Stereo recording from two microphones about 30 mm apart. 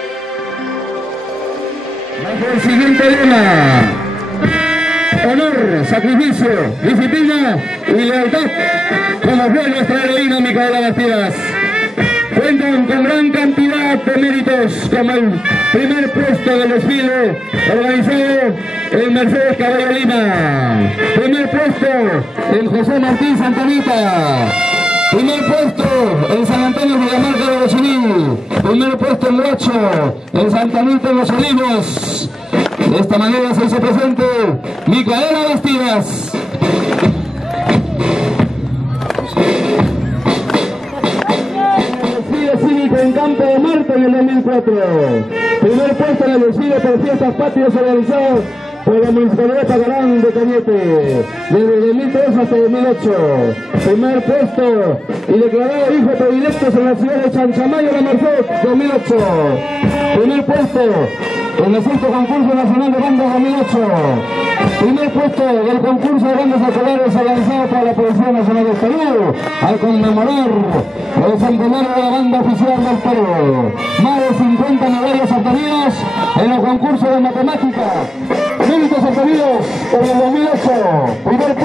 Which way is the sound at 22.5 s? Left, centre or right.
Right.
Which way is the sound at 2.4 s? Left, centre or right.
Right.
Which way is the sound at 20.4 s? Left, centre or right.
Right.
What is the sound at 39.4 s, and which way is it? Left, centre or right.
Music, right.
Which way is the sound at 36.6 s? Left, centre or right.
Right.